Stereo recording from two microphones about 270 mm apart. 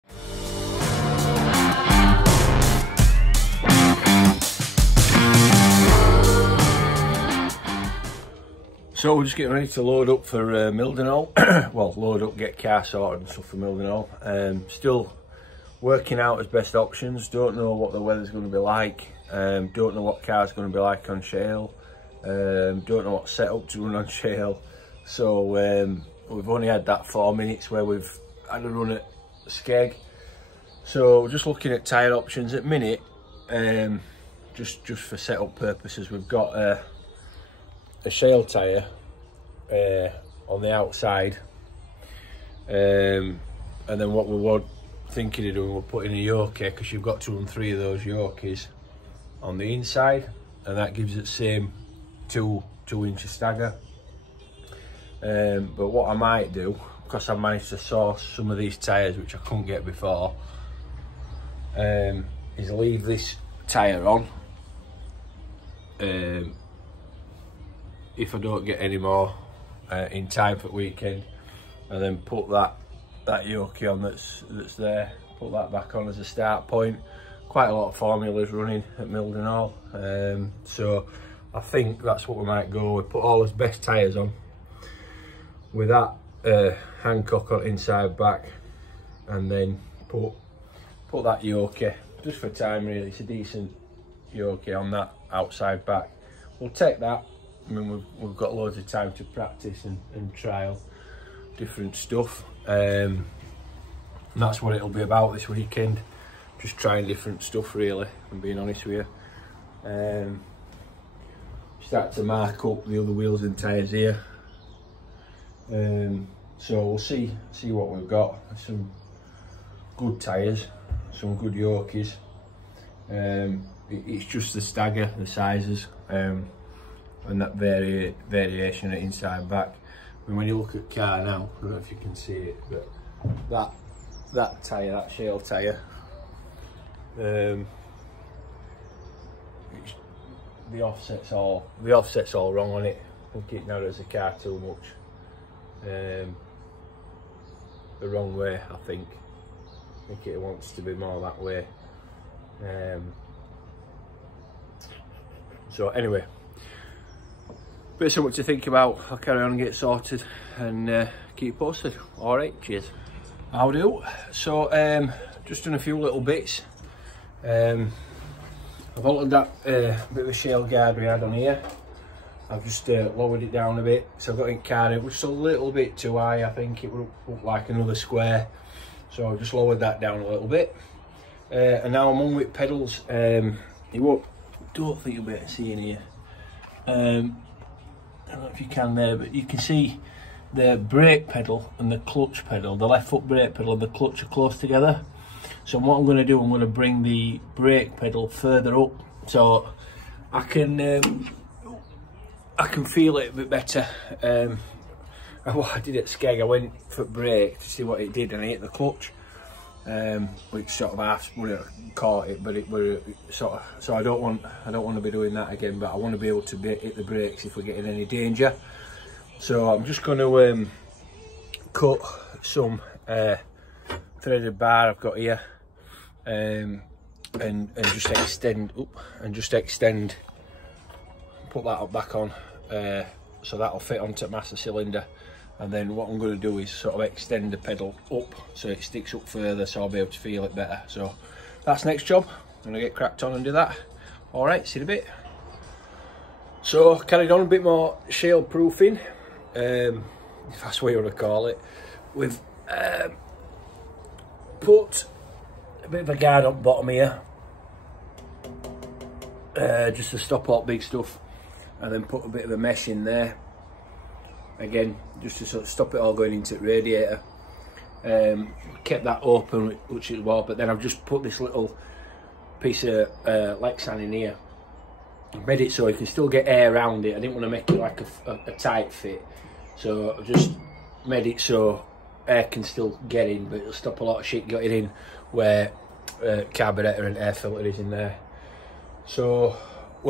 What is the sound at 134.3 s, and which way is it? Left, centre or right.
Speech, centre.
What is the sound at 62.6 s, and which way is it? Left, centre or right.
Speech, centre.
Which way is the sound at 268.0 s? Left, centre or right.
Centre.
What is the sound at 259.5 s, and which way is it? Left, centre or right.
Speech, centre.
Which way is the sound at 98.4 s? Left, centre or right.
Centre.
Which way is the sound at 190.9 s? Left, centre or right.
Left.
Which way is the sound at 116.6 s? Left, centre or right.
Centre.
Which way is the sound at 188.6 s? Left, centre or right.
Left.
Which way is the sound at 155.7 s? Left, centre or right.
Centre.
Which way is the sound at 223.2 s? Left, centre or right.
Centre.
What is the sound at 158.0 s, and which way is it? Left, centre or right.
A man's voice, centre.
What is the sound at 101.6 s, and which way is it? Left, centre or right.
Speech, centre.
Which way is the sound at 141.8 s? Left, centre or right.
Centre.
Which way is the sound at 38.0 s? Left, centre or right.
Centre.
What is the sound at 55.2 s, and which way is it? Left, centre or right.
Speech, centre.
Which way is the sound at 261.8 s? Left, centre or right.
Centre.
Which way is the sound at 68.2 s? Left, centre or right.
Centre.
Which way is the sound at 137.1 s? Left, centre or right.
Centre.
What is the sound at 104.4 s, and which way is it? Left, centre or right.
Speech, centre.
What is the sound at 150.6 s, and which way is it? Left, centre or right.
Speech, centre.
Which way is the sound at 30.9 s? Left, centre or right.
Centre.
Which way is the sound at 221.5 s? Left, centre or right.
Centre.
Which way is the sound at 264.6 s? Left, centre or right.
Centre.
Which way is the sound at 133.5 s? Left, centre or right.
Centre.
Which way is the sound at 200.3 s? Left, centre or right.
Centre.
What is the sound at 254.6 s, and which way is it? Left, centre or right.
Speech, centre.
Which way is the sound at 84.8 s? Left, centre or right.
Centre.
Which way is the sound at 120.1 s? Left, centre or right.
Centre.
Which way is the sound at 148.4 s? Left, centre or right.
Centre.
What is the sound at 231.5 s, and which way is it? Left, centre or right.
Speech, centre.